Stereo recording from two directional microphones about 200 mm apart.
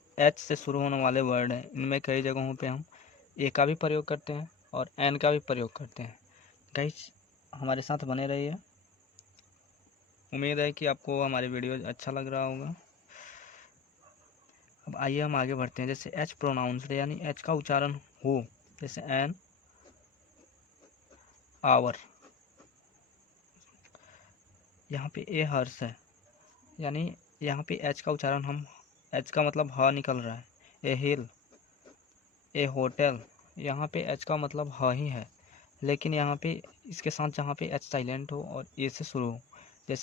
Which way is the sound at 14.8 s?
40° left (ahead or behind).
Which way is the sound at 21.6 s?
40° left (ahead or behind).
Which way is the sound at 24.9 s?
40° left (ahead or behind).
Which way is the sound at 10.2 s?
40° left (ahead or behind).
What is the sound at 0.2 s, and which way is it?
Speech, 40° left (ahead or behind).